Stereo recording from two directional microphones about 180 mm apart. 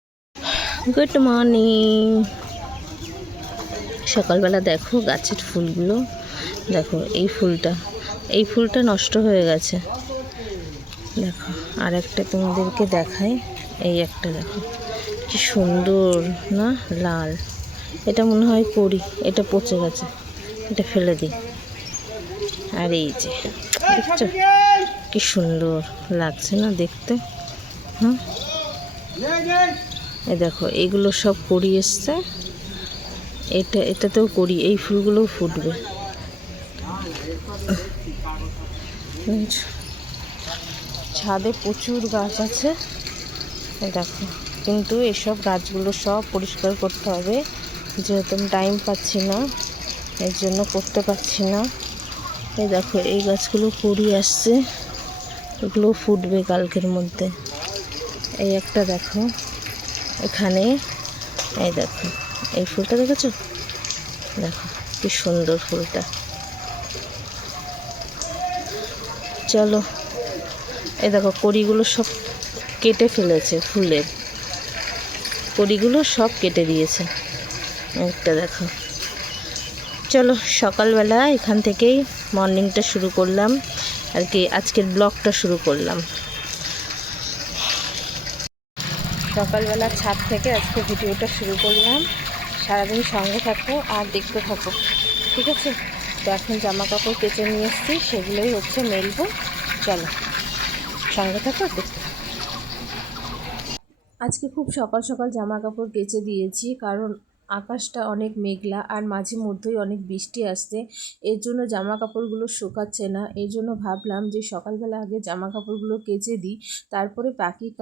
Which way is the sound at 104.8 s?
30° right (ahead or behind).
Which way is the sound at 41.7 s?
5° right (ahead or behind).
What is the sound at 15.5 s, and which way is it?
Speech, centre (ahead or behind).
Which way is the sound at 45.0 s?
Centre (ahead or behind).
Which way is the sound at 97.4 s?
55° right (ahead or behind).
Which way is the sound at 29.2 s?
40° left (ahead or behind).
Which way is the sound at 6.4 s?
Centre (ahead or behind).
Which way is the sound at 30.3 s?
5° left (ahead or behind).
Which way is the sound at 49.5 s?
55° right (ahead or behind).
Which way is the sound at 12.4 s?
20° right (ahead or behind).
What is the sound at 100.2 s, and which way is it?
Bathtub, 65° right (ahead or behind).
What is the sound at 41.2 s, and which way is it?
Speech, 5° left (ahead or behind).